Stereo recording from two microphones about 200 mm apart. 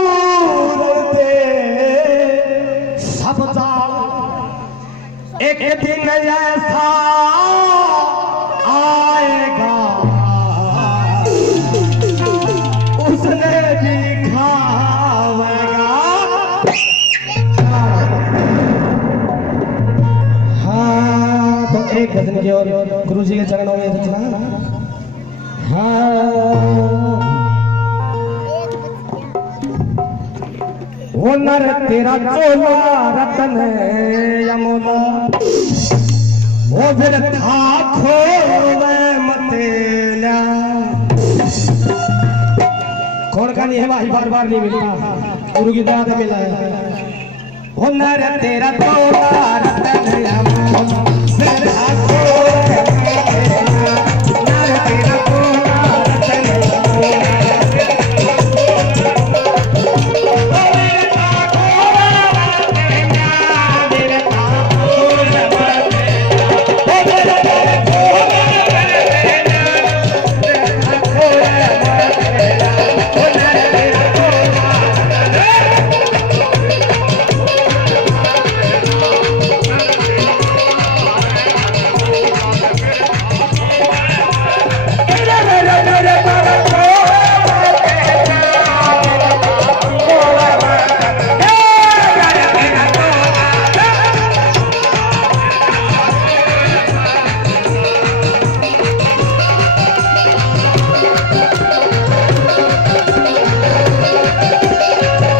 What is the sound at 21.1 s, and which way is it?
Music, 25° right (ahead or behind).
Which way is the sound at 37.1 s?
30° right (ahead or behind).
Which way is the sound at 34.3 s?
35° right (ahead or behind).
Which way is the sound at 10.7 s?
40° right (ahead or behind).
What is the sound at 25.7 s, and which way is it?
A man's voice, 30° right (ahead or behind).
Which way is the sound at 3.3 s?
30° right (ahead or behind).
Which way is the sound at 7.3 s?
30° right (ahead or behind).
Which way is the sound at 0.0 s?
25° right (ahead or behind).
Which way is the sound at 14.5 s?
30° right (ahead or behind).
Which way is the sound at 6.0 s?
30° right (ahead or behind).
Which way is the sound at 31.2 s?
25° right (ahead or behind).